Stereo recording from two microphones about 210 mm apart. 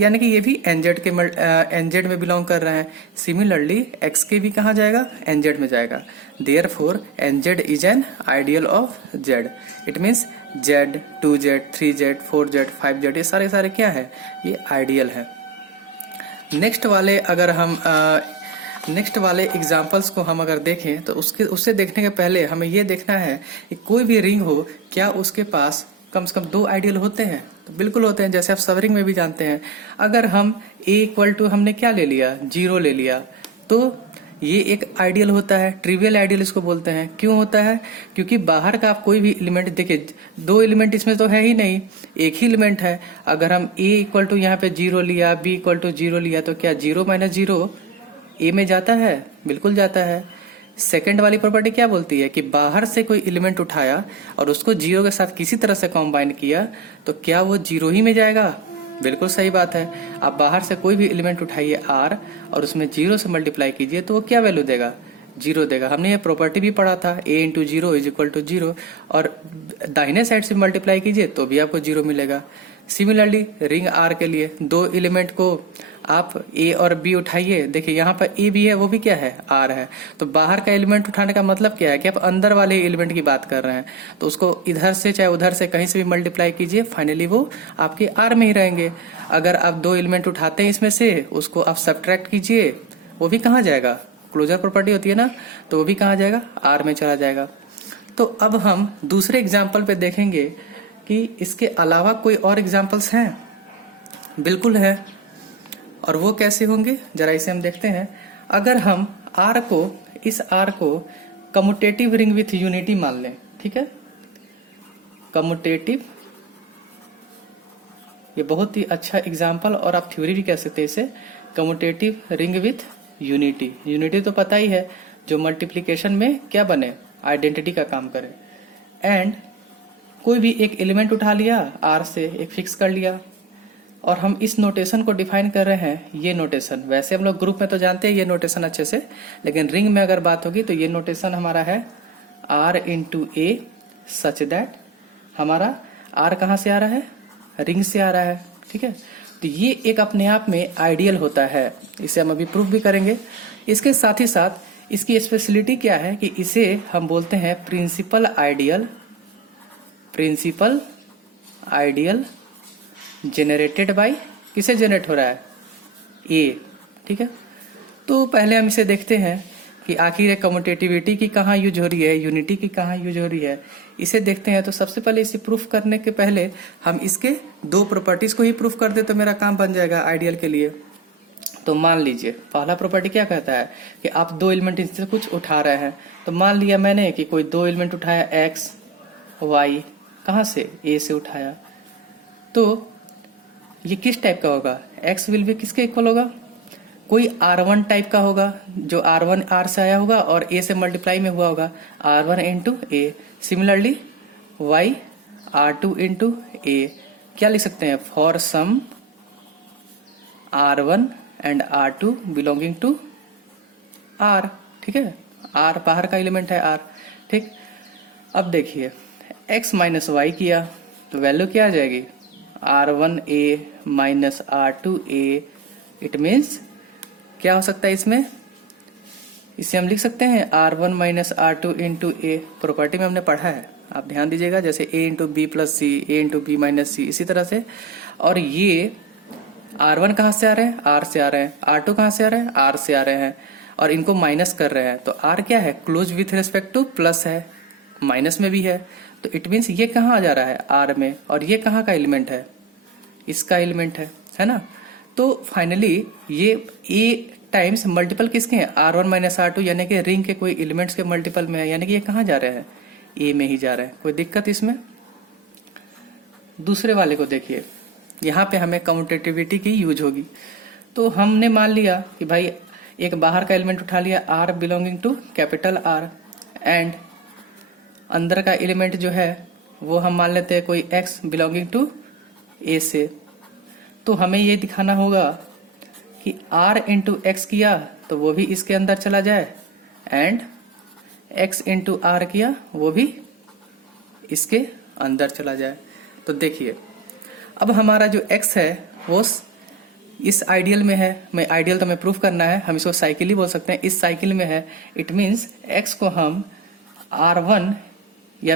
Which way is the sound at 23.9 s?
50° right (ahead or behind).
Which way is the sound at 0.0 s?
55° right (ahead or behind).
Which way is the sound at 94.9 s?
50° right (ahead or behind).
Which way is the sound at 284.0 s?
40° right (ahead or behind).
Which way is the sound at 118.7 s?
40° right (ahead or behind).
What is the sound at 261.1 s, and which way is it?
Speech, 45° right (ahead or behind).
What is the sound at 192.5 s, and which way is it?
Speech, 40° right (ahead or behind).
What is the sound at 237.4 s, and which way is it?
Speech, 50° right (ahead or behind).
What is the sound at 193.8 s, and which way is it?
Speech, 40° right (ahead or behind).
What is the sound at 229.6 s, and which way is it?
Speech, 45° right (ahead or behind).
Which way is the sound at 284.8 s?
40° right (ahead or behind).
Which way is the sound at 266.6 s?
40° right (ahead or behind).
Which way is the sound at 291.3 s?
45° right (ahead or behind).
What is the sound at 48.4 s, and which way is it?
Speech, 45° right (ahead or behind).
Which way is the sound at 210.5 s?
45° right (ahead or behind).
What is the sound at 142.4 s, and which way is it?
Speech, 40° right (ahead or behind).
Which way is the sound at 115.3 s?
35° right (ahead or behind).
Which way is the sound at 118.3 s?
35° right (ahead or behind).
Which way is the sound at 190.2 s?
35° right (ahead or behind).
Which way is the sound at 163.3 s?
40° right (ahead or behind).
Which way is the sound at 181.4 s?
35° right (ahead or behind).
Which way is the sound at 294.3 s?
45° right (ahead or behind).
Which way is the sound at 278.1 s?
45° right (ahead or behind).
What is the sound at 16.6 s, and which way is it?
Speech, 55° right (ahead or behind).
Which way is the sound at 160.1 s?
40° right (ahead or behind).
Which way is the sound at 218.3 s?
40° right (ahead or behind).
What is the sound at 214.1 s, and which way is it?
Speech, 45° right (ahead or behind).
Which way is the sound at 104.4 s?
55° right (ahead or behind).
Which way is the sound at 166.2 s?
45° right (ahead or behind).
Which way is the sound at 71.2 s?
45° right (ahead or behind).